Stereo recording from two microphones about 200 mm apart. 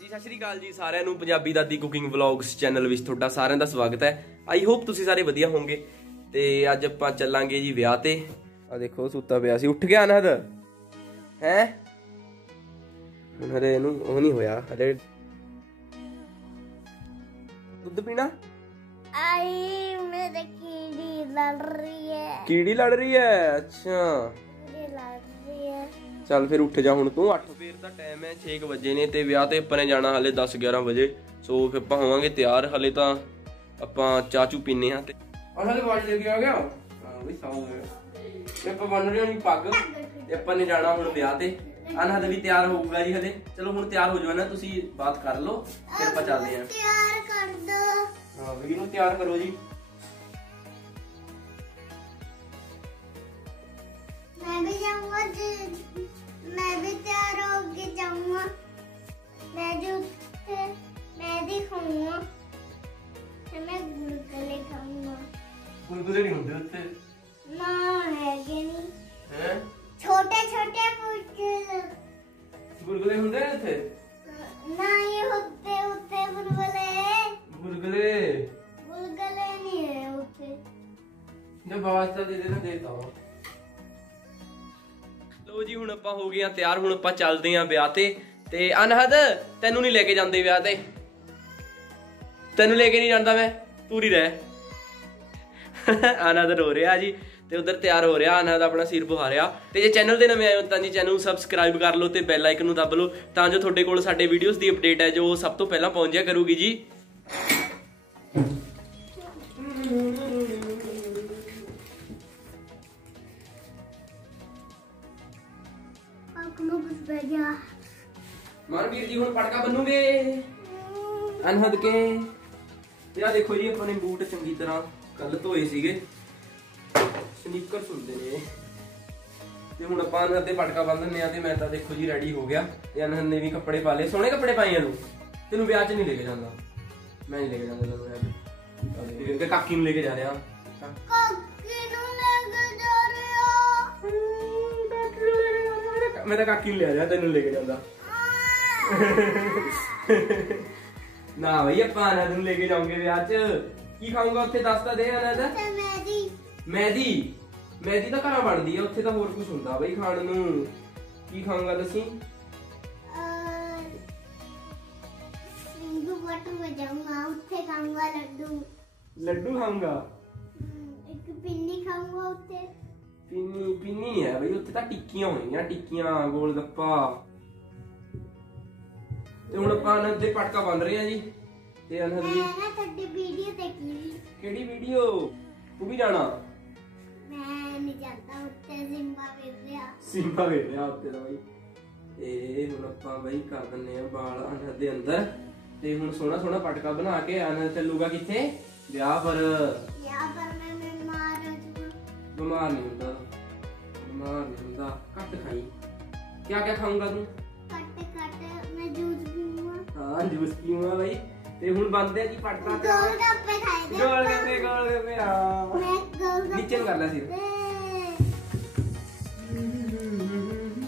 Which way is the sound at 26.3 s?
15° left (ahead or behind).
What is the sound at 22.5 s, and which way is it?
Speech, 15° left (ahead or behind).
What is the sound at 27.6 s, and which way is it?
Speech, 10° right (ahead or behind).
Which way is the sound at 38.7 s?
5° left (ahead or behind).